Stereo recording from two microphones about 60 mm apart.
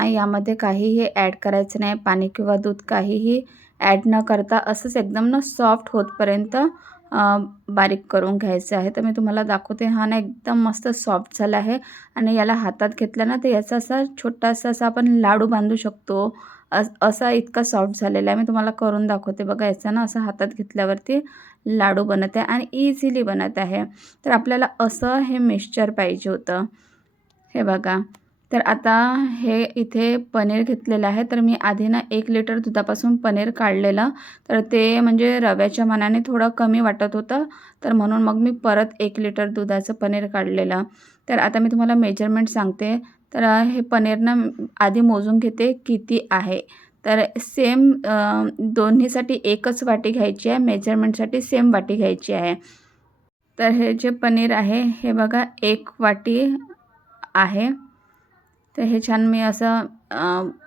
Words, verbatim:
यामध्ये काहीही ॲड करायचं नाही, पाणी किंवा दूध काहीही ॲड न करता असंच एकदम ना सॉफ्ट होतपर्यंत बारीक करून घ्यायचं आहे. तर मी तुम्हाला दाखवते. हा ना एकदम मस्त सॉफ्ट झाला आहे आणि याला हातात घेतला ना तर याचा असा छोटासा असा आपण लाडू बांधू शकतो असा इतका सॉफ्ट झालेला आहे. मी तुम्हाला करून दाखवते बघा. याचा ना असं हातात घेतल्यावरती लाडू बनत आहे आणि इझिली बनत आहे. तर आपल्याला असं हे मिक्सचर पाहिजे होतं. हे बघा. तर आता हे इथे पनीर घेतलेलं आहे. तर मी आधी ना एक लिटर दुधापासून पनीर काढलेलं, तर ते म्हणजे रव्याच्या मानाने थोडं कमी वाटत होतं, तर म्हणून मग मी परत एक लिटर दुधाचं पनीर काढलेलं. तर आता मी तुम्हाला मेजरमेंट सांगते. तर हे पनीर ना आधी मोजून घेते किती आहे. तर सेम दोन्हीसाठी एकच वाटी घ्यायची आहे, मेजरमेंटसाठी सेम वाटी घ्यायची आहे. तर हे जे पनीर आहे हे बघा एक वाटी आहे. तर हे छान मी असं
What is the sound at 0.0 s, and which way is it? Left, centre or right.
A woman's voice, right.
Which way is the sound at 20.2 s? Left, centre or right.
Right.